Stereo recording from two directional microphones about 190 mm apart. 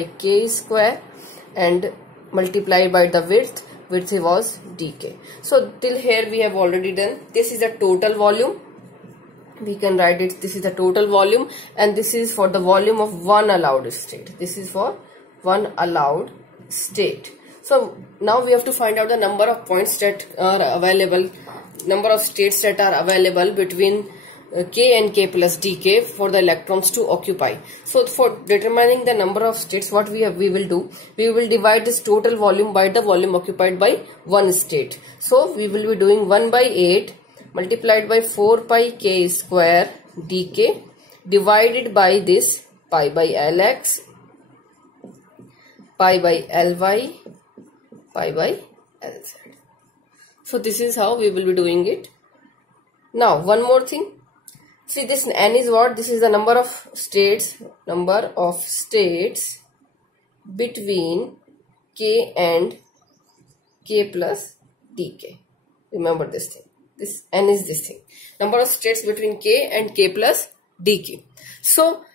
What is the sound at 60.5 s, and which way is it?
A woman's voice, 20° left (ahead or behind).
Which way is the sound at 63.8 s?
25° left (ahead or behind).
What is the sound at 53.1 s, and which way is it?
Speech, 25° left (ahead or behind).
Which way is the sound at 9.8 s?
15° left (ahead or behind).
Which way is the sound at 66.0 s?
25° left (ahead or behind).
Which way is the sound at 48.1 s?
25° left (ahead or behind).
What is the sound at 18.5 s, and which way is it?
A woman's voice, 35° left (ahead or behind).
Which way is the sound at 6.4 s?
40° left (ahead or behind).